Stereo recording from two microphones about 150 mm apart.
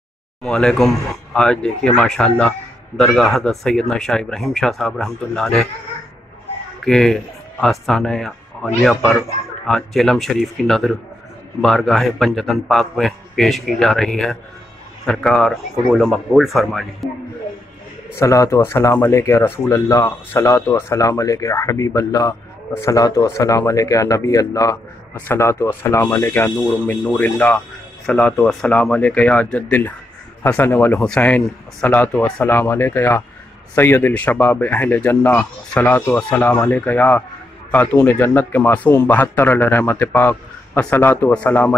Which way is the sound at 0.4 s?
5° left (ahead or behind).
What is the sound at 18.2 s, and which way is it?
Speech, 20° left (ahead or behind).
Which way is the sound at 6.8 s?
5° left (ahead or behind).